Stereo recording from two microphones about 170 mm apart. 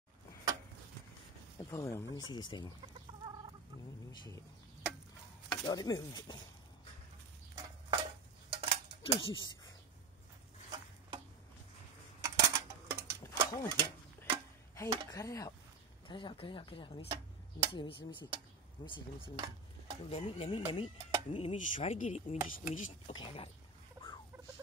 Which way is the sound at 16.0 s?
30° left (ahead or behind).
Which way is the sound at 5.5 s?
25° left (ahead or behind).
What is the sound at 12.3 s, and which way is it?
Typewriter, 20° right (ahead or behind).